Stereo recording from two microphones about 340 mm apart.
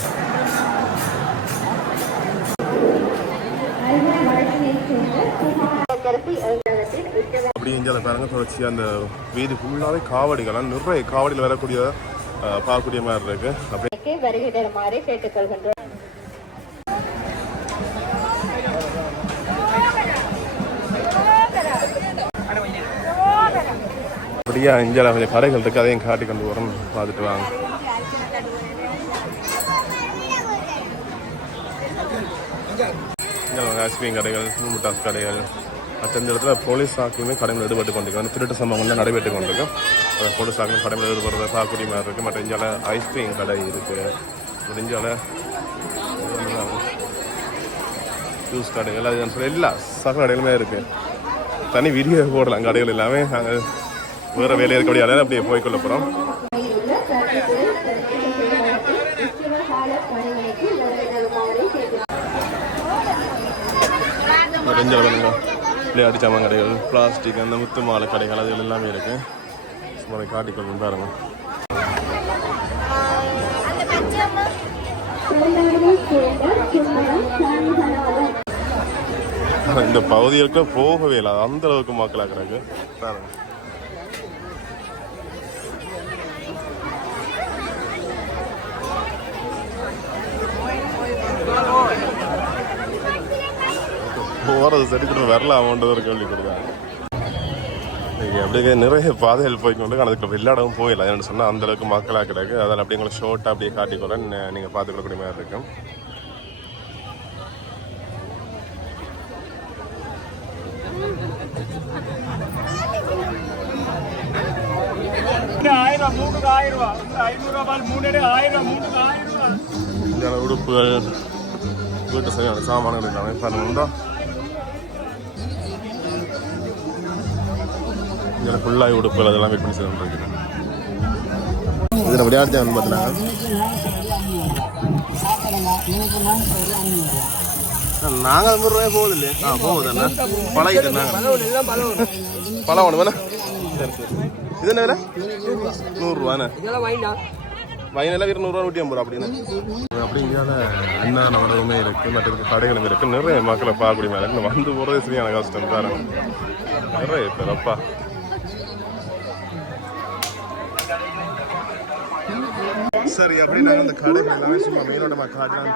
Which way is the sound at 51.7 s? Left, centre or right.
Centre.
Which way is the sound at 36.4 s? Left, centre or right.
Centre.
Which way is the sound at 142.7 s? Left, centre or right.
Centre.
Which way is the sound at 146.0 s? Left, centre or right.
Centre.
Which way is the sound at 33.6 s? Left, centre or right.
Centre.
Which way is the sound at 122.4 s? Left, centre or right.
Centre.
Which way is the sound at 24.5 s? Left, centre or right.
Centre.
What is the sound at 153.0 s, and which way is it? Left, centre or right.
Speech, centre.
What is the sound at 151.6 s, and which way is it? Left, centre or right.
Speech, centre.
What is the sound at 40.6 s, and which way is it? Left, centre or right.
Speech, centre.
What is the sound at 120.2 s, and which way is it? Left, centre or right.
Speech, centre.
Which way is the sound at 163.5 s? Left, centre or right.
Right.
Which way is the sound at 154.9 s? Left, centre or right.
Centre.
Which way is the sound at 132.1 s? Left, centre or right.
Centre.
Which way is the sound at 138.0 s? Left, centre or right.
Centre.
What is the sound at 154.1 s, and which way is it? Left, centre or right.
A man's voice, left.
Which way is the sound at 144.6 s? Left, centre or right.
Centre.